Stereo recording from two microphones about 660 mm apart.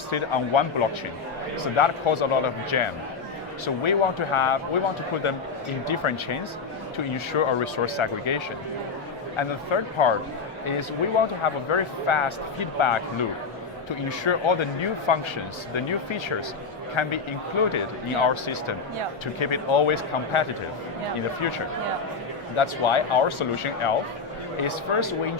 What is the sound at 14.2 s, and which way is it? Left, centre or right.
Speech, left.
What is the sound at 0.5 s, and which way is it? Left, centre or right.
A man's voice, left.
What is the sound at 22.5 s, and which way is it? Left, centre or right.
Speech, left.